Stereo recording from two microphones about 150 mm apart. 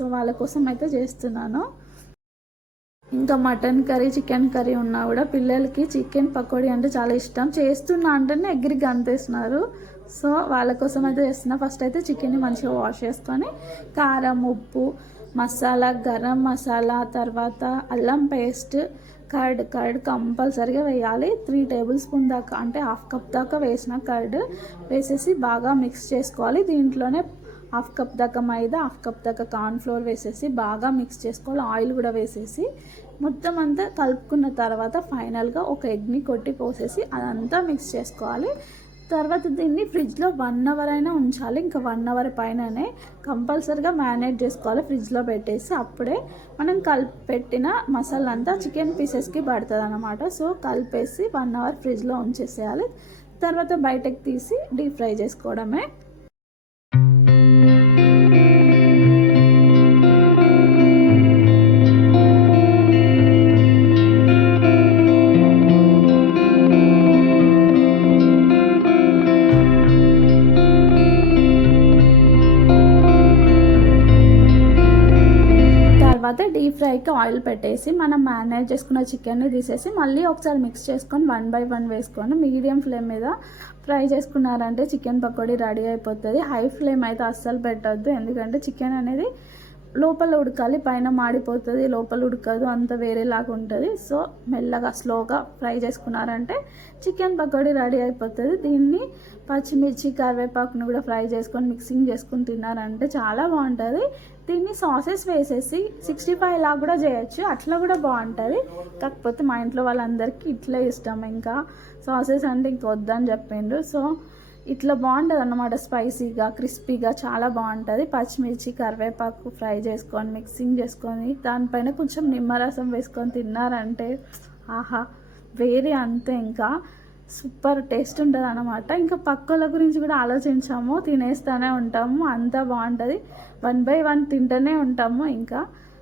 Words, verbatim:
So వాళ్ళ కోసం అయితే చేస్తున్నాను. ఇంకా మటన్ కర్రీ, చికెన్ కర్రీ ఉన్నా కూడా పిల్లలకి చికెన్ పకోడీ అంటే చాలా ఇష్టం. చేస్తున్నా అంటేనే ఎగిరి గంతేస్తున్నారు. సో వాళ్ళ కోసం అయితే చేస్తున్నా. ఫస్ట్ అయితే చికెన్ని మంచిగా వాష్ చేసుకొని కారం, ఉప్పు, మసాలా, గరం మసాలా, తర్వాత అల్లం పేస్ట్, కర్డ్ కర్డ్ కంపల్సరీగా వేయాలి. త్రీ టేబుల్ స్పూన్ దాకా అంటే హాఫ్ కప్ దాకా వేసిన కర్డ్ వేసేసి బాగా మిక్స్ చేసుకోవాలి. దీంట్లోనే హాఫ్ కప్ దాకా మైదా, హాఫ్ కప్ దాకా కార్న్ఫ్లోర్ వేసేసి బాగా మిక్స్ చేసుకోవాలి. ఆయిల్ కూడా వేసేసి మొత్తం అంతా కలుపుకున్న తర్వాత ఫైనల్గా ఒక ఎగ్ని కొట్టి పోసేసి అదంతా మిక్స్ చేసుకోవాలి. తర్వాత దీన్ని ఫ్రిడ్జ్లో వన్ అవర్ అయినా ఉంచాలి. ఇంకా వన్ అవర్ పైననే కంపల్సరీగా మ్యారినేట్ చేసుకోవాలి ఫ్రిడ్జ్లో పెట్టేసి. అప్పుడే మనం కలిపి పెట్టిన మసాలా అంతా చికెన్ పీసెస్కి పడుతుంది అన్నమాట. సో కలిపేసి వన్ అవర్ ఫ్రిడ్జ్లో ఉంచేసేయాలి. తర్వాత బయటకు తీసి డీప్ ఫ్రై చేసుకోవడమే. తర్వాత డీప్ ఫ్రైకి ఆయిల్ పెట్టేసి మనం మ్యారినేట్ చేసుకున్న చికెన్ని తీసేసి మళ్ళీ ఒకసారి మిక్స్ చేసుకొని వన్ బై వన్ వేసుకొని మీడియం ఫ్లేమ్ మీద ఫ్రై చేసుకున్నారంటే చికెన్ పకోడీ రెడీ అయిపోతుంది. హై ఫ్లేమ్ అయితే అస్సలు పెట్టద్దు, ఎందుకంటే చికెన్ అనేది లోపల ఉడకాలి, పైన మాడిపోతుంది, లోపల ఉడకదు, అంత వేరేలాగా ఉంటుంది. సో మెల్లగా స్లోగా ఫ్రై చేసుకున్నారంటే చికెన్ పకోడీ రెడీ అయిపోతుంది. దీన్ని పచ్చిమిర్చి, కరివేపాకుని కూడా ఫ్రై చేసుకొని మిక్సింగ్ చేసుకుని తిన్నారంటే చాలా బాగుంటుంది. దీన్ని సాసెస్ వేసేసి సిక్స్టీ ఫైవ్ లాగా కూడా చేయొచ్చు, అట్లా కూడా బాగుంటుంది. కాకపోతే మా ఇంట్లో వాళ్ళందరికీ ఇట్లా ఇష్టం, ఇంకా సాసెస్ అంటే ఇంక వద్దని చెప్పిండ్రు. సో ఇట్లా బాగుంటుంది అన్నమాట, స్పైసీగా క్రిస్పీగా చాలా బాగుంటుంది. పచ్చిమిర్చి, కరివేపాకు ఫ్రై చేసుకొని మిక్సింగ్ చేసుకొని దానిపైన కొంచెం నిమ్మరసం వేసుకొని తిన్నారంటే ఆహా వేరే అంతే, ఇంకా సూపర్ టేస్ట్ ఉంటుంది అన్నమాట. ఇంకా పక్కల గురించి కూడా ఆలోచించాము, తినేస్తూనే ఉంటాము, అంతా బాగుంటుంది. వన్ బై వన్ తింటూనే ఉంటాము. ఇంకా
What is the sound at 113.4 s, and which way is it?
A woman's voice, 15° right (ahead or behind).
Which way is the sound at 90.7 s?
20° right (ahead or behind).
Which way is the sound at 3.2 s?
20° right (ahead or behind).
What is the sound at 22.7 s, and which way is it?
A woman's voice, 20° right (ahead or behind).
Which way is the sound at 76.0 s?
15° right (ahead or behind).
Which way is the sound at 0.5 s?
20° right (ahead or behind).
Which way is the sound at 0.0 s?
25° right (ahead or behind).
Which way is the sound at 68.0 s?
Centre (ahead or behind).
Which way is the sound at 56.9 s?
Centre (ahead or behind).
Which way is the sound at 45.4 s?
15° right (ahead or behind).